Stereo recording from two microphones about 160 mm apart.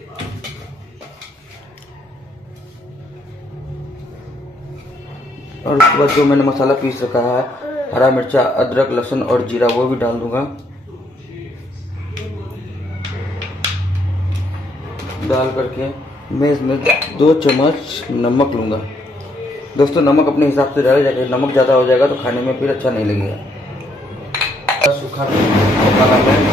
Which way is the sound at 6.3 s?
20° left (ahead or behind).